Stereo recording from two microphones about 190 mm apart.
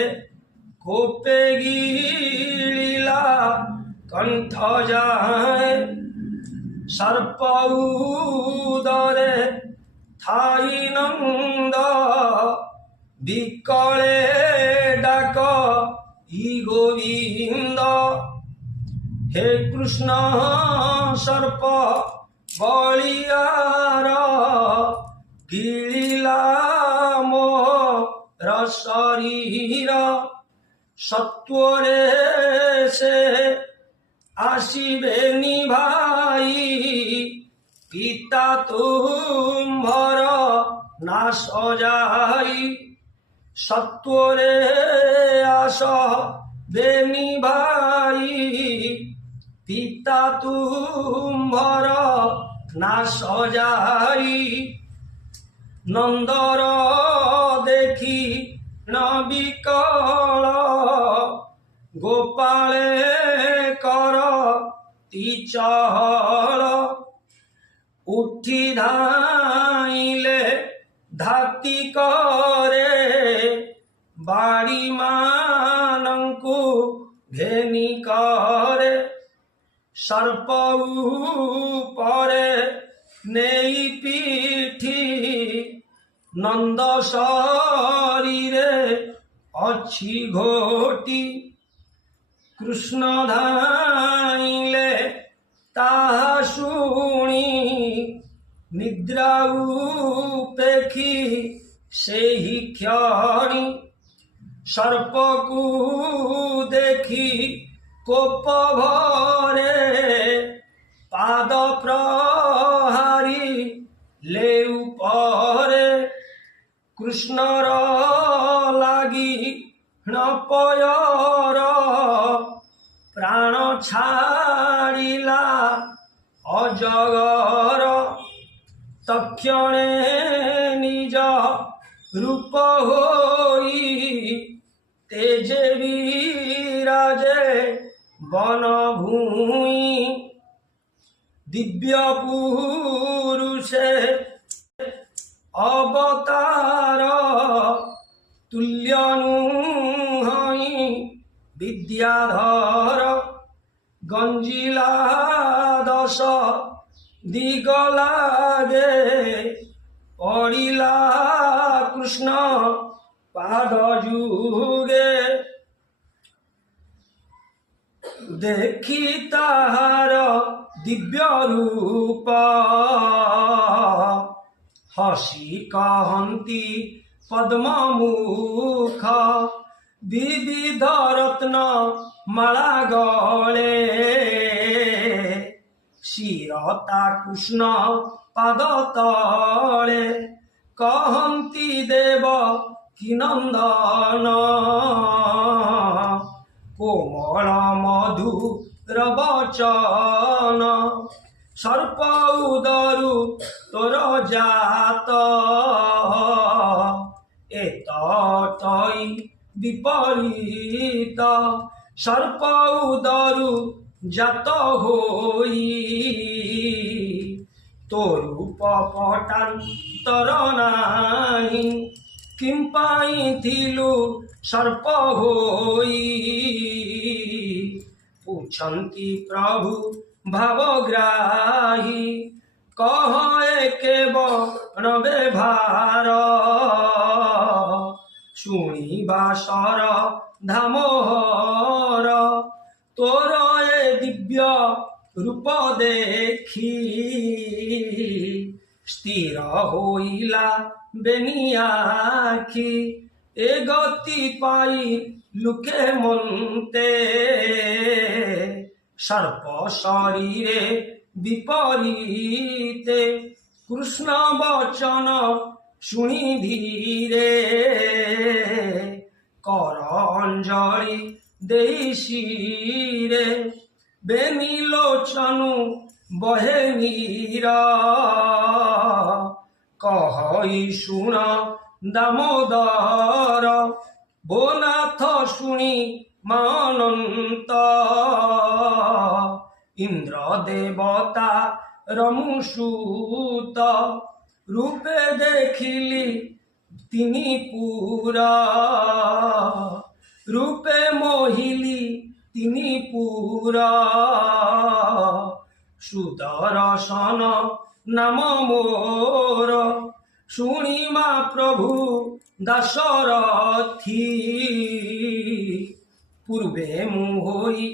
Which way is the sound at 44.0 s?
15° left (ahead or behind).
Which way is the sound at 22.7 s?
15° left (ahead or behind).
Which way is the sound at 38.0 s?
15° left (ahead or behind).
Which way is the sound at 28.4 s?
15° left (ahead or behind).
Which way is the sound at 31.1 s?
15° left (ahead or behind).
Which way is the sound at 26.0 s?
15° left (ahead or behind).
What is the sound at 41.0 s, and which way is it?
Mantra, 15° left (ahead or behind).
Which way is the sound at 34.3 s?
15° left (ahead or behind).